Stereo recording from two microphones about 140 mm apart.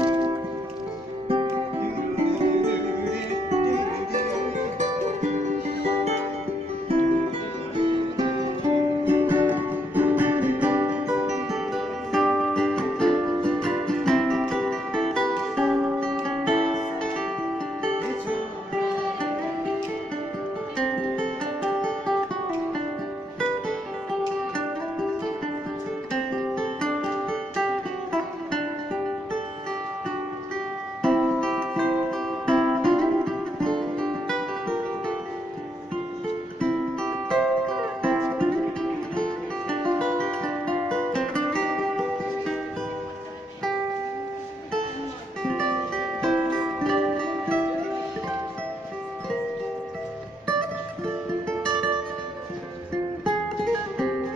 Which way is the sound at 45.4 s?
5° left (ahead or behind).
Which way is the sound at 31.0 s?
Centre (ahead or behind).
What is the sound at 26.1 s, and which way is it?
Music, 5° left (ahead or behind).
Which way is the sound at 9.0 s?
15° right (ahead or behind).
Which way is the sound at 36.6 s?
5° left (ahead or behind).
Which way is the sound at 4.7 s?
55° right (ahead or behind).